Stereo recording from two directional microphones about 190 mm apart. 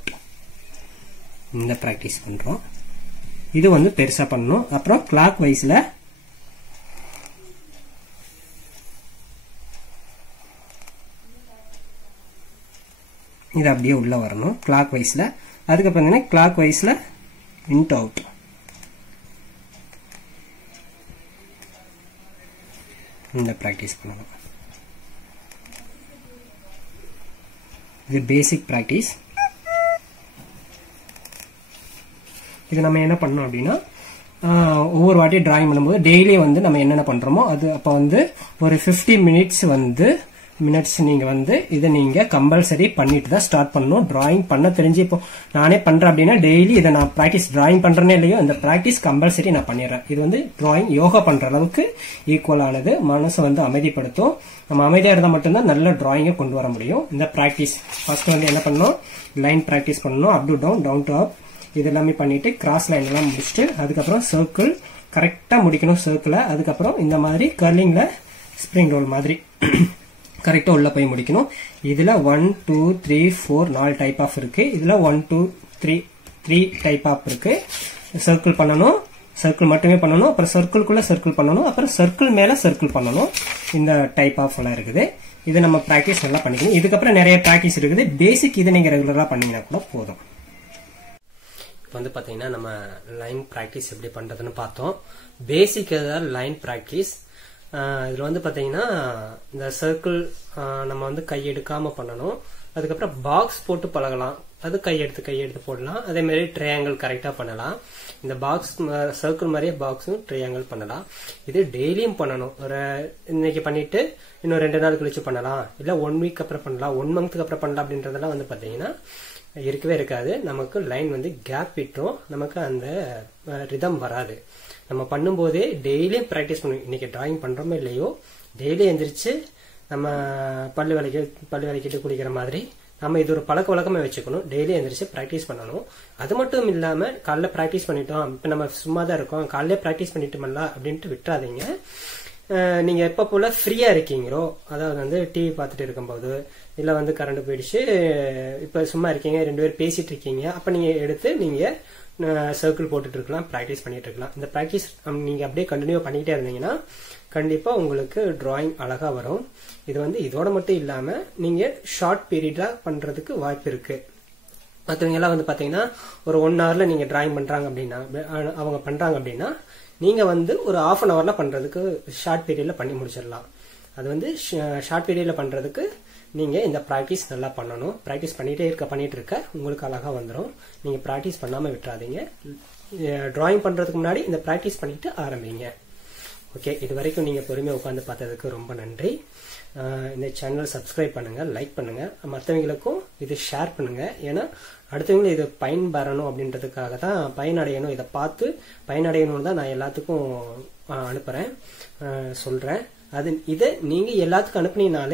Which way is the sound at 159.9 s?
5° right (ahead or behind).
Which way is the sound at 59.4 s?
35° left (ahead or behind).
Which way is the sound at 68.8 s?
40° left (ahead or behind).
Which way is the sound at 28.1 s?
50° left (ahead or behind).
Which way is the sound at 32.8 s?
40° left (ahead or behind).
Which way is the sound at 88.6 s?
40° left (ahead or behind).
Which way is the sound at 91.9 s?
Centre (ahead or behind).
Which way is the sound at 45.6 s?
40° left (ahead or behind).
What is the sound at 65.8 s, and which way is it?
Speech, 35° left (ahead or behind).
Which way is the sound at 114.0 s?
5° right (ahead or behind).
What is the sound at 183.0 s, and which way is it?
Speech, 5° right (ahead or behind).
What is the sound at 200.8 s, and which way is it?
Speech, 5° right (ahead or behind).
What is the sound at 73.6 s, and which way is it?
Speech, 40° left (ahead or behind).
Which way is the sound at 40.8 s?
35° left (ahead or behind).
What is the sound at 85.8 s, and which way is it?
Speech, 35° left (ahead or behind).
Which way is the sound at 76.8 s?
40° left (ahead or behind).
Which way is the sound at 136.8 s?
5° right (ahead or behind).